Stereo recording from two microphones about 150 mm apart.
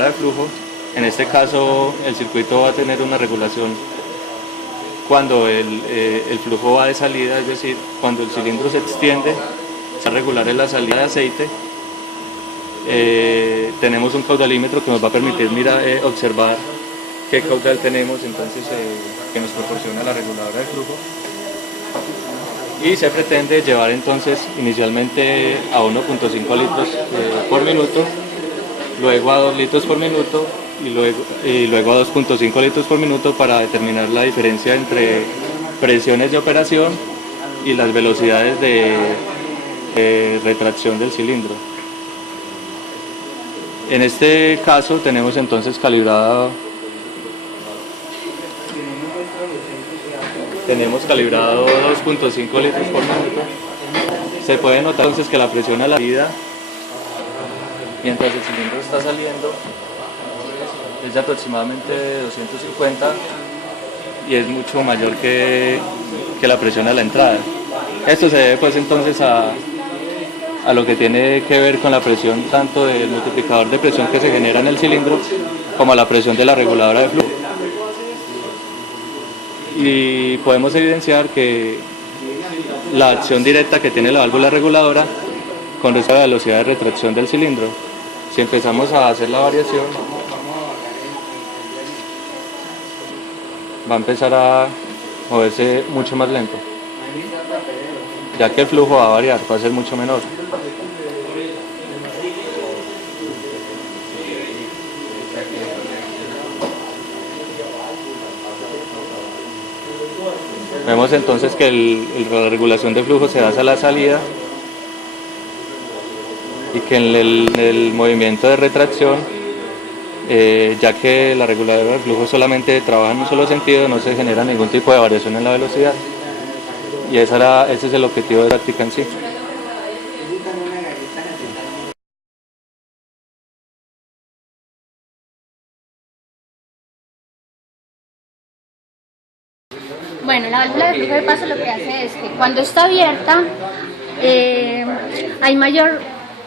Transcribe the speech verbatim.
de flujo. En este caso el circuito va a tener una regulación cuando el, eh, el flujo va de salida, es decir, cuando el cilindro se extiende, se va a regular en la salida de aceite. Eh, tenemos un caudalímetro que nos va a permitir mira, eh, observar qué caudal tenemos, entonces eh, que nos proporciona la reguladora de flujo. Y se pretende llevar entonces inicialmente a uno punto cinco litros eh, por minuto, luego a dos litros por minuto y luego, y luego a dos punto cinco litros por minuto para determinar la diferencia entre presiones de operación y las velocidades de, de retracción del cilindro. En este caso tenemos entonces calibrada tenemos calibrado dos punto cinco litros por minuto. Se puede notar entonces que la presión a la salida, mientras el cilindro está saliendo, es de aproximadamente doscientos cincuenta y es mucho mayor que, que la presión a la entrada. Esto se debe pues entonces a, a lo que tiene que ver con la presión tanto del multiplicador de presión que se genera en el cilindro como a la presión de la reguladora de flujo. Y podemos evidenciar que la acción directa que tiene la válvula reguladora con respecto a la velocidad de retracción del cilindro. Si empezamos a hacer la variación, va a empezar a moverse mucho más lento, ya que el flujo va a variar, va a ser mucho menor. Vemos entonces que el, el, la regulación de flujo se da hacia la salida y que en el, en el movimiento de retracción, eh, ya que la reguladora de flujo solamente trabaja en un solo sentido, no se genera ningún tipo de variación en la velocidad. Y esa era, ese es el objetivo de la práctica en sí. Bueno, la válvula de flujo de paso lo que hace es que cuando está abierta eh, hay mayor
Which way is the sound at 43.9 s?
50° left (ahead or behind).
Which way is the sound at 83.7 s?
55° left (ahead or behind).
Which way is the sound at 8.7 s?
55° left (ahead or behind).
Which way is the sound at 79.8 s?
55° left (ahead or behind).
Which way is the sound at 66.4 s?
65° left (ahead or behind).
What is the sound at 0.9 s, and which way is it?
Speech, 60° left (ahead or behind).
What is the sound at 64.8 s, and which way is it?
Speech, 70° left (ahead or behind).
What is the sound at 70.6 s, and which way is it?
A man's voice, 40° left (ahead or behind).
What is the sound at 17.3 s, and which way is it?
Speech, 65° left (ahead or behind).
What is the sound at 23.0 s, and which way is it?
Speech, 55° left (ahead or behind).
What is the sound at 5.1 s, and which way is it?
Speech, 60° left (ahead or behind).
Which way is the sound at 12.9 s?
55° left (ahead or behind).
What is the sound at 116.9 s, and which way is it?
Speech, 40° left (ahead or behind).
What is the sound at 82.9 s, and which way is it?
Speech, 50° left (ahead or behind).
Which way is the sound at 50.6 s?
60° left (ahead or behind).